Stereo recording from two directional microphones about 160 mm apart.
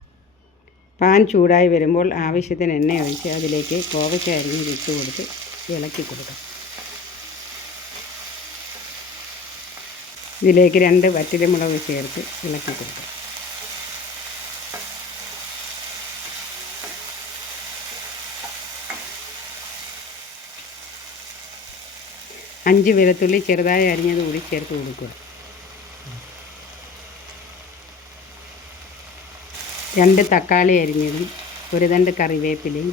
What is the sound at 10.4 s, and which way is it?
Speech, 60° left (ahead or behind).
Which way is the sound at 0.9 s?
50° left (ahead or behind).